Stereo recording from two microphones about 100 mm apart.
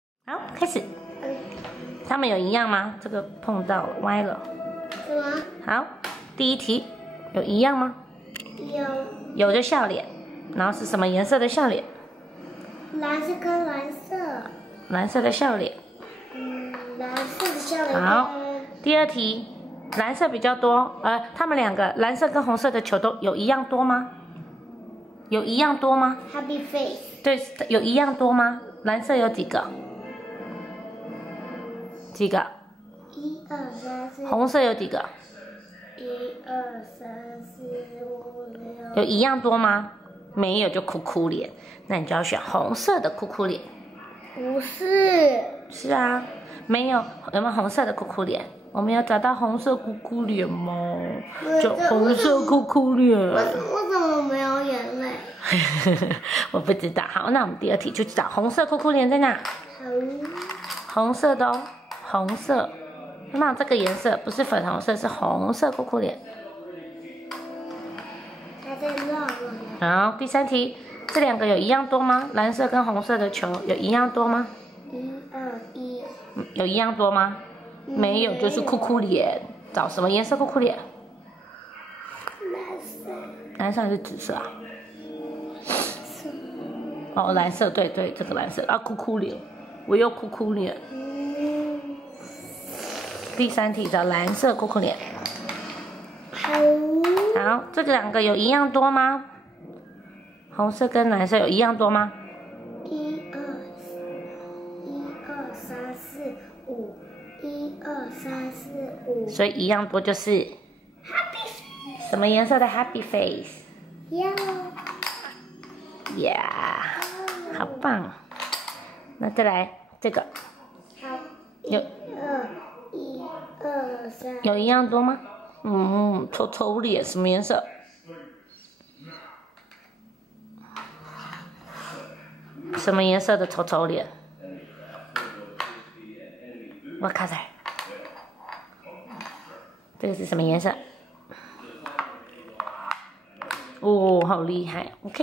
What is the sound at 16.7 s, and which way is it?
A woman's voice, centre (ahead or behind).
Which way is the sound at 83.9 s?
25° right (ahead or behind).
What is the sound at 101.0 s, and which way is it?
Speech, centre (ahead or behind).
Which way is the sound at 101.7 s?
25° left (ahead or behind).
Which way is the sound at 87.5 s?
20° left (ahead or behind).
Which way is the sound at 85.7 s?
15° left (ahead or behind).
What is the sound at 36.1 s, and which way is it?
A woman's voice, centre (ahead or behind).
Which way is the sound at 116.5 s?
Centre (ahead or behind).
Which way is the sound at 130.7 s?
Centre (ahead or behind).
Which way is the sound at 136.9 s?
15° left (ahead or behind).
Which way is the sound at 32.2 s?
Centre (ahead or behind).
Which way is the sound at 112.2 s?
20° left (ahead or behind).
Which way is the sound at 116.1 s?
20° left (ahead or behind).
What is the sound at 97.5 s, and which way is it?
A woman's voice, 15° left (ahead or behind).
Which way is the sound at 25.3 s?
Centre (ahead or behind).